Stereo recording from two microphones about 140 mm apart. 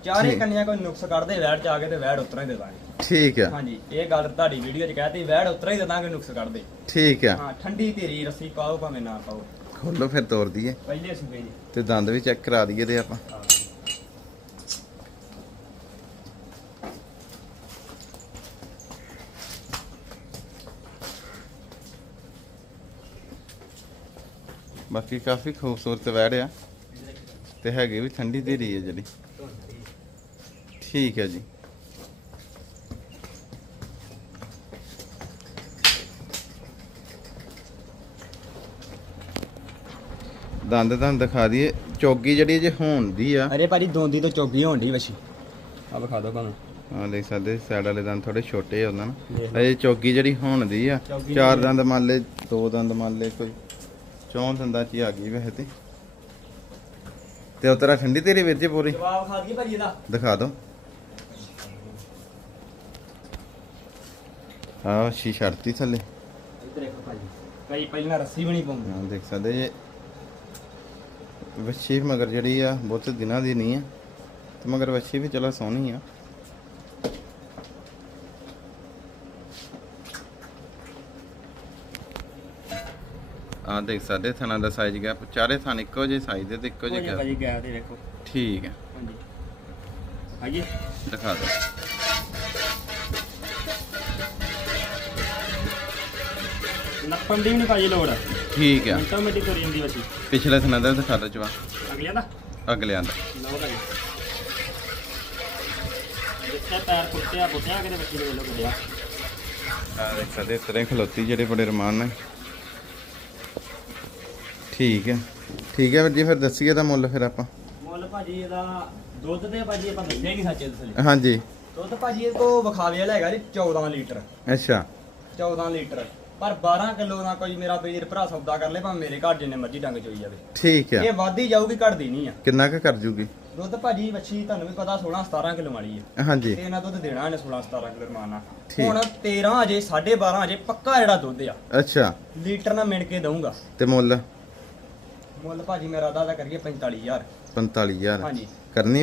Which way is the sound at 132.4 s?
20° left (ahead or behind).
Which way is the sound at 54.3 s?
20° left (ahead or behind).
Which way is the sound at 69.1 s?
20° left (ahead or behind).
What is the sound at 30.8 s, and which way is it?
Speech, 20° left (ahead or behind).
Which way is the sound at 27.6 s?
15° left (ahead or behind).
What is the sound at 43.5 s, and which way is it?
Speech, 30° right (ahead or behind).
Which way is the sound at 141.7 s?
25° left (ahead or behind).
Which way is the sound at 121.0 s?
25° left (ahead or behind).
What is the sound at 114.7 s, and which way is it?
Speech, 10° left (ahead or behind).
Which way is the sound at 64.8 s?
10° left (ahead or behind).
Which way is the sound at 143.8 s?
25° left (ahead or behind).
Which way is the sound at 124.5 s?
20° left (ahead or behind).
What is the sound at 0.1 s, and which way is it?
Speech, 25° left (ahead or behind).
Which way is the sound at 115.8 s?
25° left (ahead or behind).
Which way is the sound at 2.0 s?
5° left (ahead or behind).